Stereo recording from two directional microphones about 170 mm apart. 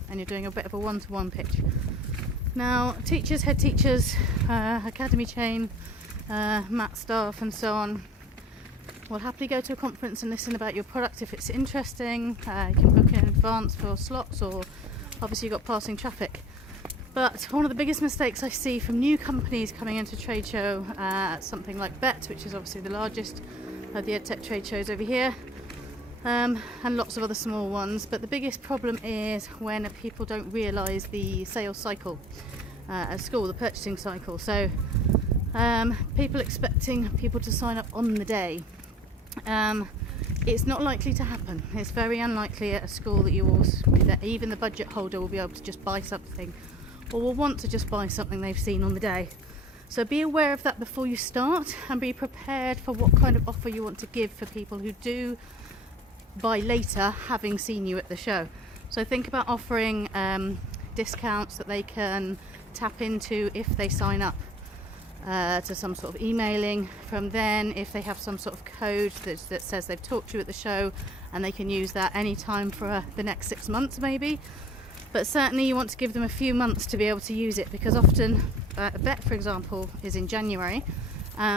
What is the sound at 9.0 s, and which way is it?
Speech, 10° right (ahead or behind).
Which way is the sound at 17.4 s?
5° right (ahead or behind).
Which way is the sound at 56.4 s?
10° right (ahead or behind).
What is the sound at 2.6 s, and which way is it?
Speech, 5° right (ahead or behind).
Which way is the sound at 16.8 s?
5° right (ahead or behind).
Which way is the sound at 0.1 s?
10° right (ahead or behind).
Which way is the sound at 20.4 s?
5° right (ahead or behind).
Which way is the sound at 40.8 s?
10° right (ahead or behind).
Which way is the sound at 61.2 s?
5° right (ahead or behind).